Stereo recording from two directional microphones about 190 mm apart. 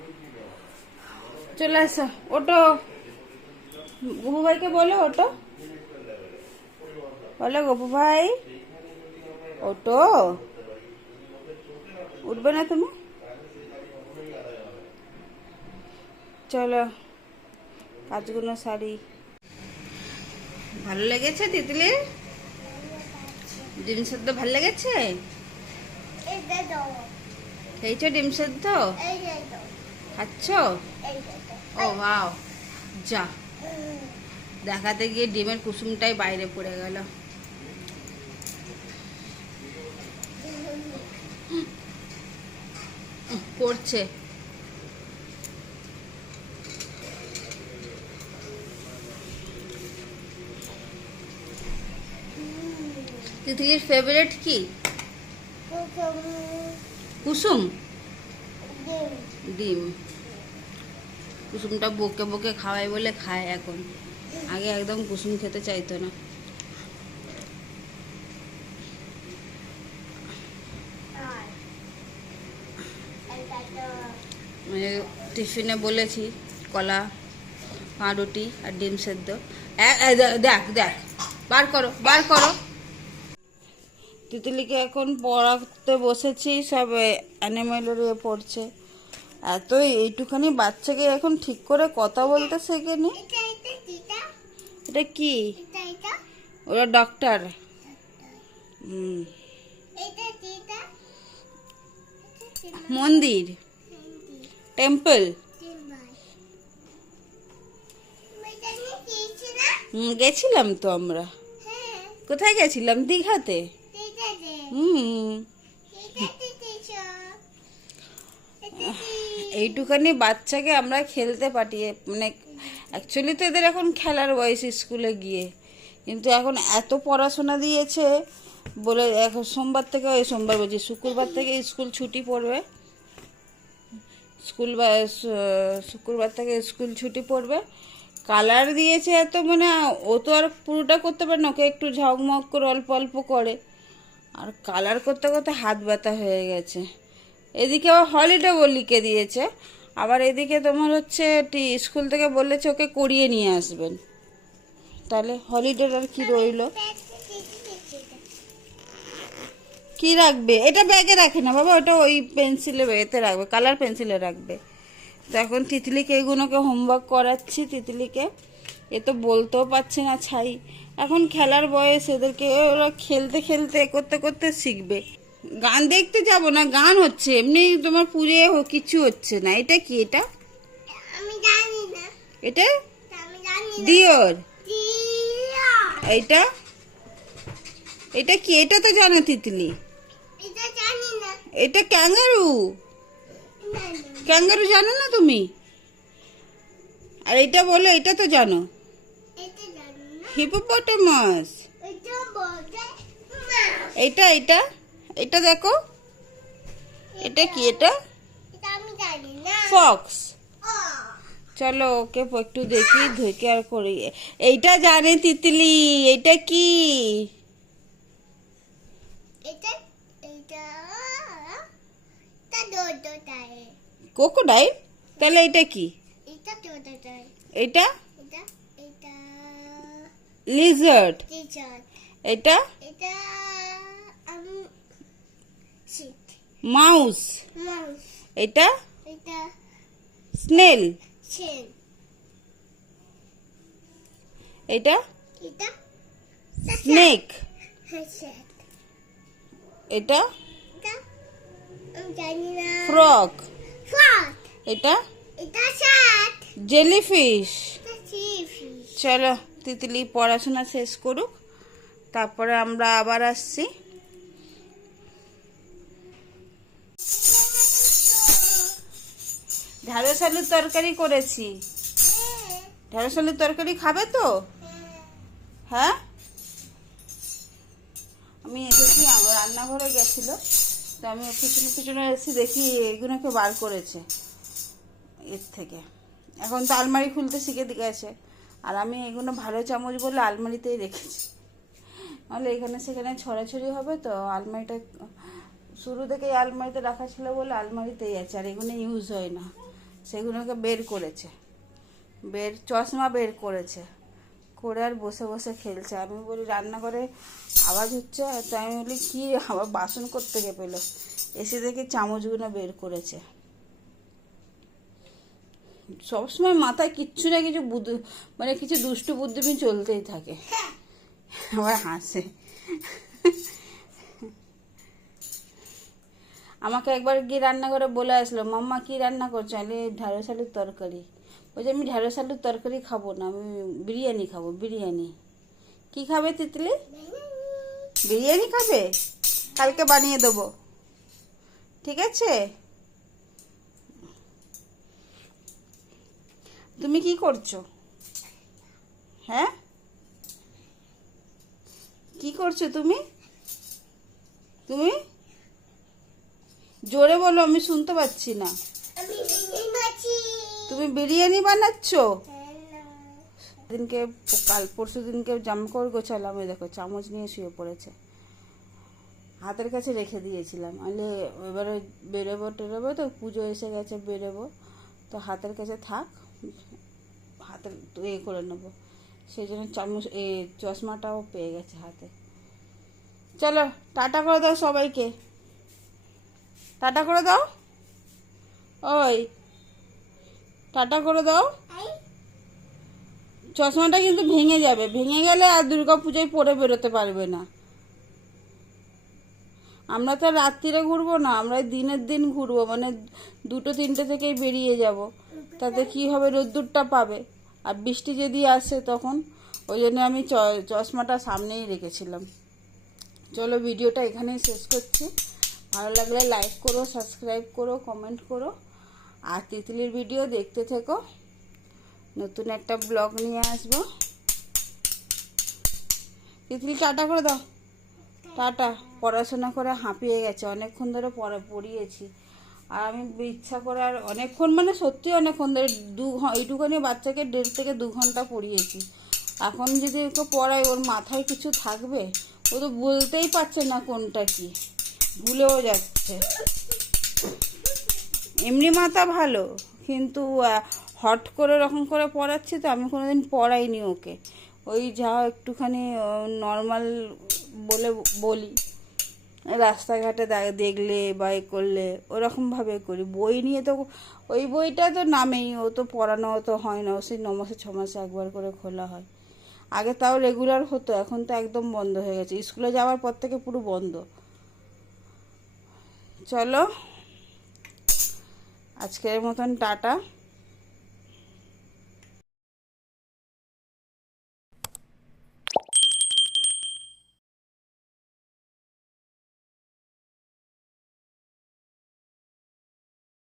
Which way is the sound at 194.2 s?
35° right (ahead or behind).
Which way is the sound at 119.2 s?
10° right (ahead or behind).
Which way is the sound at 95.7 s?
15° right (ahead or behind).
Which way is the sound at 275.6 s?
15° right (ahead or behind).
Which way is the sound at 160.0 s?
35° right (ahead or behind).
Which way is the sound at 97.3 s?
20° right (ahead or behind).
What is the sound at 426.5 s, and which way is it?
A woman's voice, 25° right (ahead or behind).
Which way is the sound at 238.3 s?
35° right (ahead or behind).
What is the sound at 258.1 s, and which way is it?
Child singing, 15° right (ahead or behind).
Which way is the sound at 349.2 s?
30° right (ahead or behind).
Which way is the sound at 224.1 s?
40° right (ahead or behind).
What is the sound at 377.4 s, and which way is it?
Speech, 30° right (ahead or behind).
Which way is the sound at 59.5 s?
25° right (ahead or behind).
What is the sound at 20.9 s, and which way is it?
A woman's voice, 25° right (ahead or behind).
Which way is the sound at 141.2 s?
25° right (ahead or behind).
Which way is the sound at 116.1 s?
10° right (ahead or behind).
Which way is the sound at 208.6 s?
25° right (ahead or behind).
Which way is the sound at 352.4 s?
30° right (ahead or behind).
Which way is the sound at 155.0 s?
25° right (ahead or behind).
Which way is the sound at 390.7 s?
25° right (ahead or behind).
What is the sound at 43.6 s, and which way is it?
A woman's voice, 20° right (ahead or behind).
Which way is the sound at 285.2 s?
25° right (ahead or behind).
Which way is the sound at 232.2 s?
35° right (ahead or behind).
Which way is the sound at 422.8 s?
15° right (ahead or behind).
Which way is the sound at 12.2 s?
10° right (ahead or behind).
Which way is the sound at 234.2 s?
20° right (ahead or behind).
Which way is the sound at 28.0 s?
30° right (ahead or behind).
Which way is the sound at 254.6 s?
35° right (ahead or behind).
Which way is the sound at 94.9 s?
30° right (ahead or behind).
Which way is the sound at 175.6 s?
35° right (ahead or behind).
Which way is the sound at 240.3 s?
40° right (ahead or behind).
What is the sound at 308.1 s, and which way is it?
Speech, 15° right (ahead or behind).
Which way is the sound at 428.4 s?
25° right (ahead or behind).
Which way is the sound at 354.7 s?
30° right (ahead or behind).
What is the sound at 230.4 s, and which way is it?
A child's voice, 40° right (ahead or behind).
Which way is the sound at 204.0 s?
35° right (ahead or behind).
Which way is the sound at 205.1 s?
15° right (ahead or behind).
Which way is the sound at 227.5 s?
35° right (ahead or behind).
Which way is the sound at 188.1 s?
40° right (ahead or behind).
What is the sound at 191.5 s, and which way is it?
Speech, 40° right (ahead or behind).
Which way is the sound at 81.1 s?
15° right (ahead or behind).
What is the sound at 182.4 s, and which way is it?
Speech, 40° right (ahead or behind).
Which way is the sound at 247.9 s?
15° right (ahead or behind).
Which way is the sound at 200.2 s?
35° right (ahead or behind).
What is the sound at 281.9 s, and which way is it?
A woman's voice, 35° right (ahead or behind).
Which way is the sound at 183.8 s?
45° right (ahead or behind).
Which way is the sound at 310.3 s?
5° right (ahead or behind).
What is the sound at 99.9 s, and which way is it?
Child singing, 10° right (ahead or behind).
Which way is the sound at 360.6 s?
25° right (ahead or behind).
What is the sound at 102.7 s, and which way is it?
A woman's voice, 15° right (ahead or behind).